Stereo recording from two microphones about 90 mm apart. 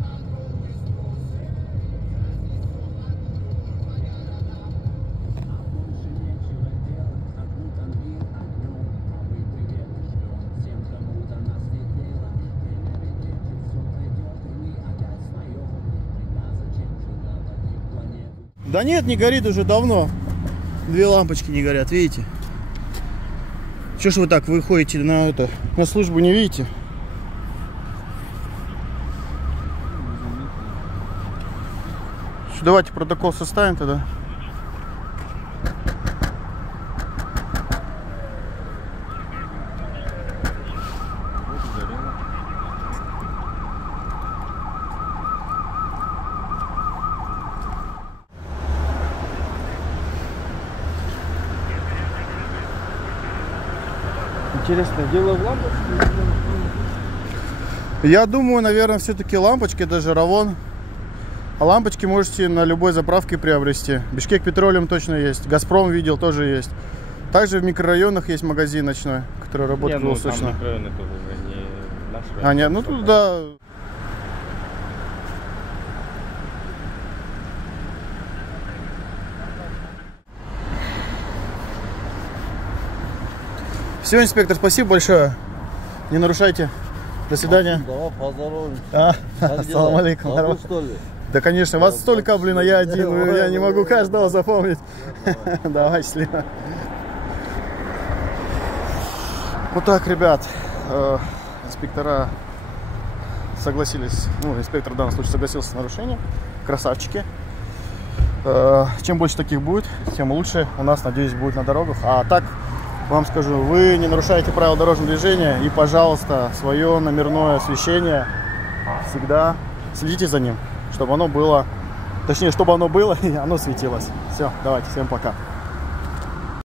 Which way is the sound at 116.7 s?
35° right (ahead or behind).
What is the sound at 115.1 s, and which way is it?
Speech, 30° right (ahead or behind).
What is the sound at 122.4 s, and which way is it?
Speech, 35° right (ahead or behind).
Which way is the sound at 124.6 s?
30° right (ahead or behind).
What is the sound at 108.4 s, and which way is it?
Speech, 20° right (ahead or behind).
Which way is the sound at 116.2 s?
20° right (ahead or behind).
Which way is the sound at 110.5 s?
45° right (ahead or behind).